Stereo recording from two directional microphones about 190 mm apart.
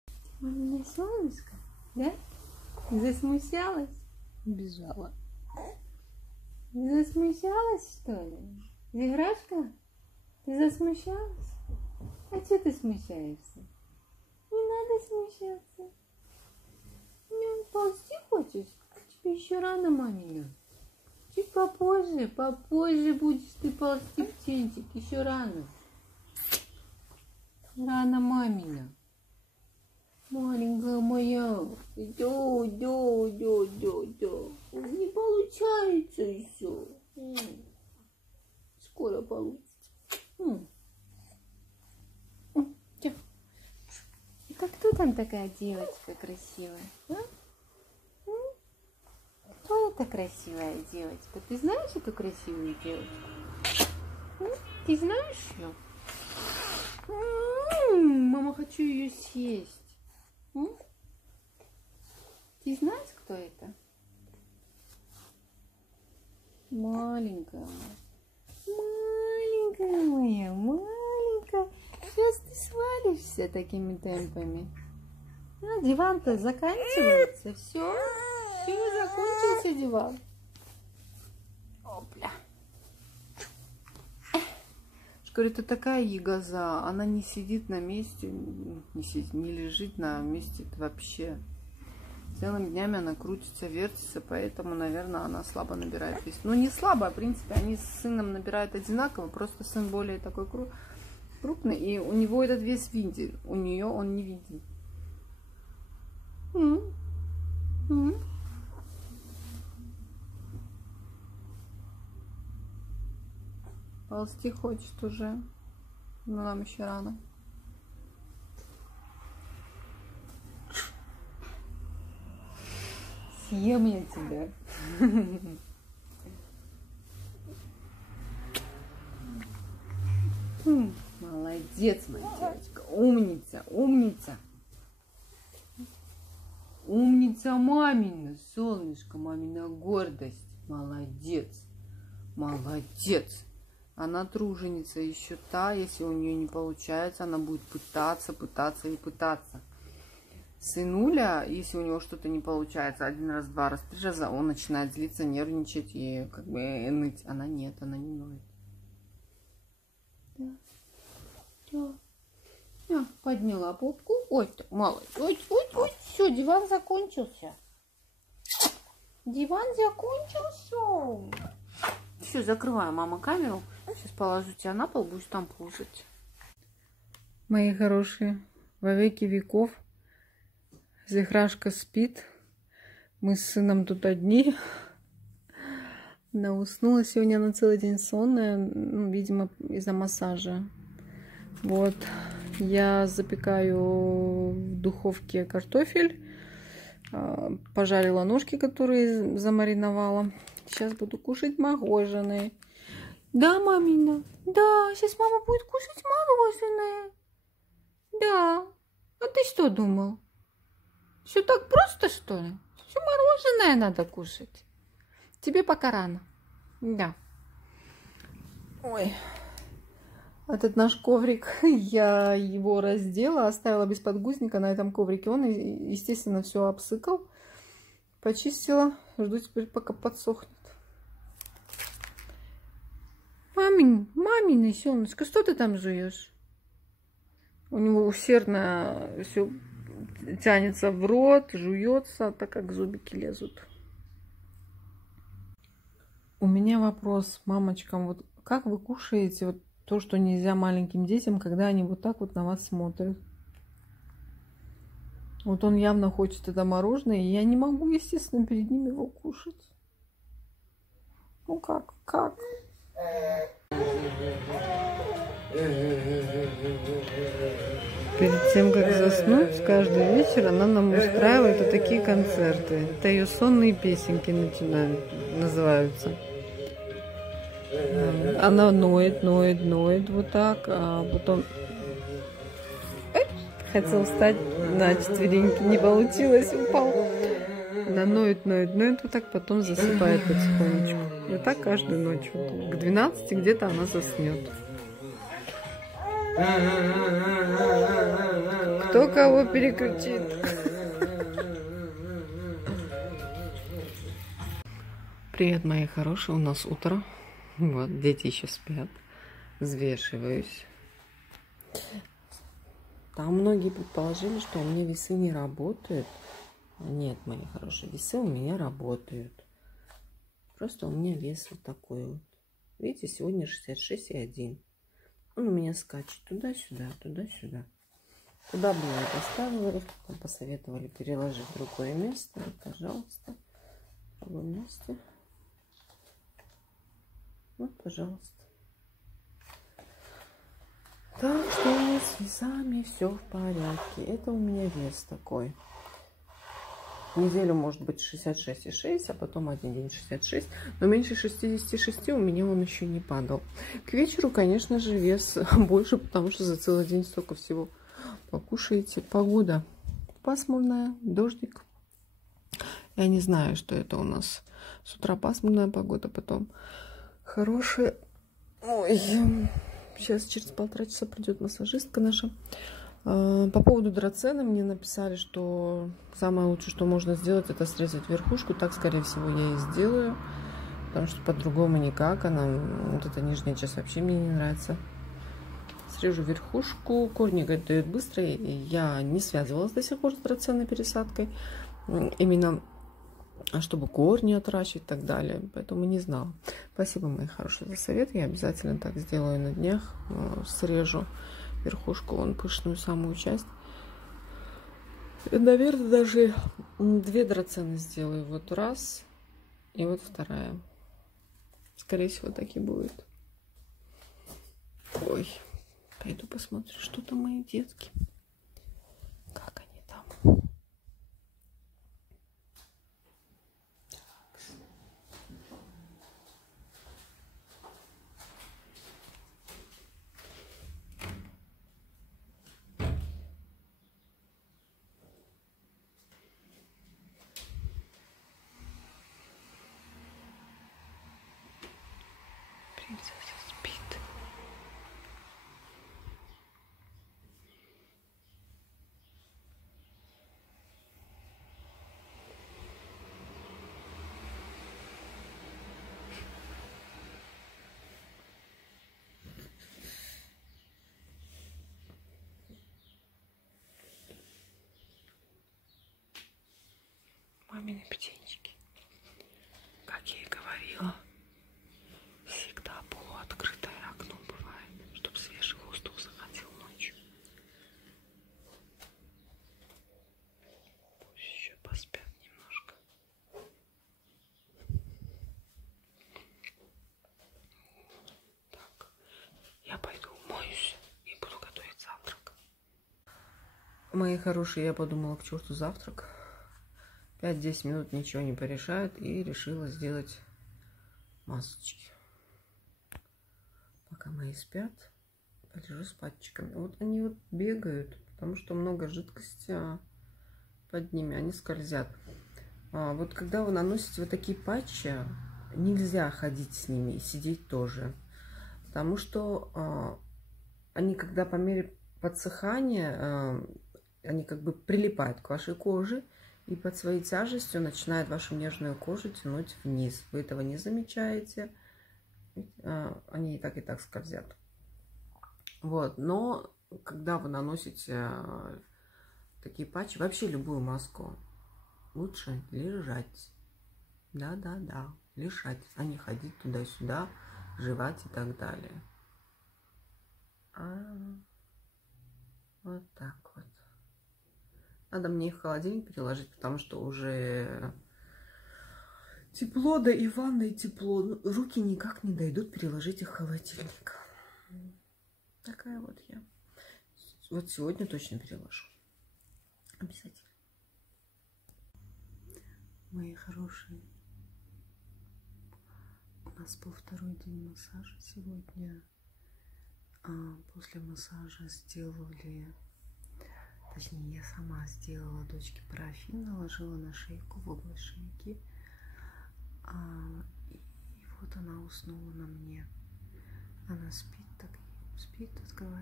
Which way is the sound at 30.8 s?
15° left (ahead or behind).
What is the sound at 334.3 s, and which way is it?
Speech, 15° left (ahead or behind).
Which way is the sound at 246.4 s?
Centre (ahead or behind).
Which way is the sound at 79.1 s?
15° left (ahead or behind).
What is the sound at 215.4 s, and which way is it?
Speech, 20° right (ahead or behind).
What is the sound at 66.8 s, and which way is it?
Speech, centre (ahead or behind).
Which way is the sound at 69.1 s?
10° left (ahead or behind).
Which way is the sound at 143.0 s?
15° left (ahead or behind).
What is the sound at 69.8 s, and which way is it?
Speech, centre (ahead or behind).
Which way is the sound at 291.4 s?
10° right (ahead or behind).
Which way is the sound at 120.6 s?
10° right (ahead or behind).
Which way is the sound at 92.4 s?
10° left (ahead or behind).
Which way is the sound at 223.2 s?
15° right (ahead or behind).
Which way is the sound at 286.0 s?
5° right (ahead or behind).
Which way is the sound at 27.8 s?
20° left (ahead or behind).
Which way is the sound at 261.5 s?
10° right (ahead or behind).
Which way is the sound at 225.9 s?
15° right (ahead or behind).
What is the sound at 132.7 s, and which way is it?
Speech, 15° left (ahead or behind).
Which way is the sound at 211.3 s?
15° right (ahead or behind).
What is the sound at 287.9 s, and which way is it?
Speech, 5° right (ahead or behind).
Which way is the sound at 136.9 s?
10° left (ahead or behind).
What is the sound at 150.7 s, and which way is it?
Speech, 15° left (ahead or behind).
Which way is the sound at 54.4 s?
10° left (ahead or behind).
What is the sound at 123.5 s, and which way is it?
A woman's voice, centre (ahead or behind).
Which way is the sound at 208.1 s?
15° right (ahead or behind).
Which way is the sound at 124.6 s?
15° left (ahead or behind).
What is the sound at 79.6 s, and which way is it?
Speech, 30° left (ahead or behind).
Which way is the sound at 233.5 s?
15° right (ahead or behind).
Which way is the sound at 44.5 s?
15° left (ahead or behind).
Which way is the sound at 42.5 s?
30° left (ahead or behind).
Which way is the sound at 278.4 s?
30° right (ahead or behind).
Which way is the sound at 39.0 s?
15° left (ahead or behind).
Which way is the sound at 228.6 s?
10° right (ahead or behind).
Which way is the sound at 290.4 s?
Centre (ahead or behind).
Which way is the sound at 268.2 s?
15° right (ahead or behind).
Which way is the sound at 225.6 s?
25° right (ahead or behind).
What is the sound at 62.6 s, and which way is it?
Speech, 15° left (ahead or behind).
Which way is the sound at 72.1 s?
25° left (ahead or behind).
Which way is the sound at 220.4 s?
25° right (ahead or behind).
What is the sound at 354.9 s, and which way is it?
Speech, 10° left (ahead or behind).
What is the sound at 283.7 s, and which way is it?
A woman's voice, 10° right (ahead or behind).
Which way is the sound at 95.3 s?
15° left (ahead or behind).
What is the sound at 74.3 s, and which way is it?
Speech, 20° left (ahead or behind).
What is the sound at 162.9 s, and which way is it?
Speech, 15° left (ahead or behind).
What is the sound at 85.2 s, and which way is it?
Speech, 15° left (ahead or behind).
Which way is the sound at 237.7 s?
15° right (ahead or behind).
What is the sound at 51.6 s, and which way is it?
Speech, 5° left (ahead or behind).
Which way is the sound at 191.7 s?
20° right (ahead or behind).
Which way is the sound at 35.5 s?
20° left (ahead or behind).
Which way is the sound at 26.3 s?
20° left (ahead or behind).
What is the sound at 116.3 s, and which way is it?
Speech, 15° left (ahead or behind).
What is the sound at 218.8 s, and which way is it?
Speech, 15° right (ahead or behind).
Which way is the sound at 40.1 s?
15° left (ahead or behind).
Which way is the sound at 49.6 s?
20° left (ahead or behind).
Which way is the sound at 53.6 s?
5° left (ahead or behind).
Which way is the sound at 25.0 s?
20° left (ahead or behind).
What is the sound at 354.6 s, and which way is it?
A woman's voice, 30° left (ahead or behind).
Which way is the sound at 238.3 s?
5° right (ahead or behind).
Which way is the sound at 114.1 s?
15° left (ahead or behind).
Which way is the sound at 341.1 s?
10° left (ahead or behind).